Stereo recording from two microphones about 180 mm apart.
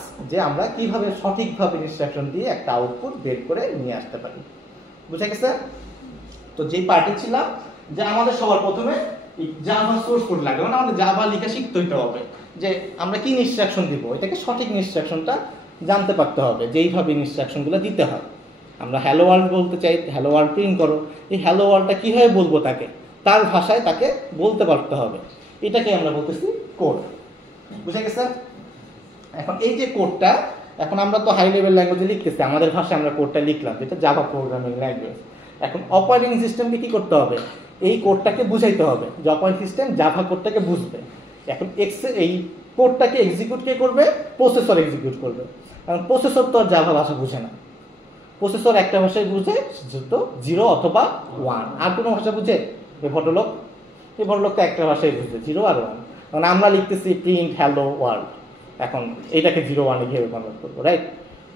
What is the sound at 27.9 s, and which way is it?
Speech, 15° right (ahead or behind).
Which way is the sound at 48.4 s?
15° right (ahead or behind).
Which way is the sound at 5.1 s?
15° right (ahead or behind).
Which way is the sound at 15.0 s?
25° right (ahead or behind).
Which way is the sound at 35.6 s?
15° right (ahead or behind).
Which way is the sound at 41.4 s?
10° right (ahead or behind).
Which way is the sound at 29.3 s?
20° right (ahead or behind).